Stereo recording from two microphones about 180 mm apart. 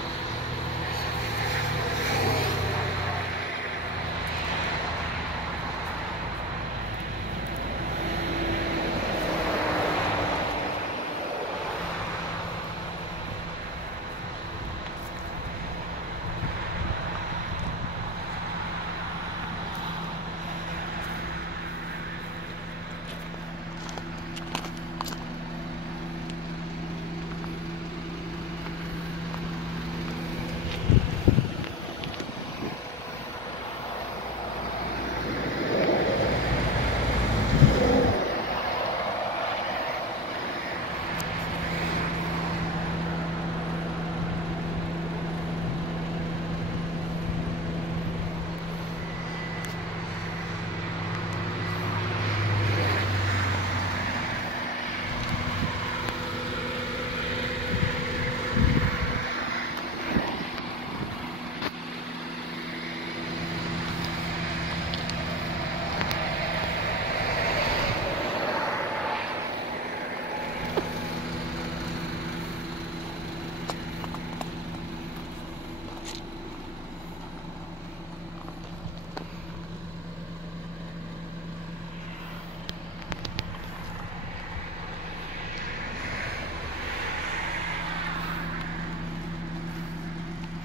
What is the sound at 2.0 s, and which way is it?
Vehicle, 60° left (ahead or behind).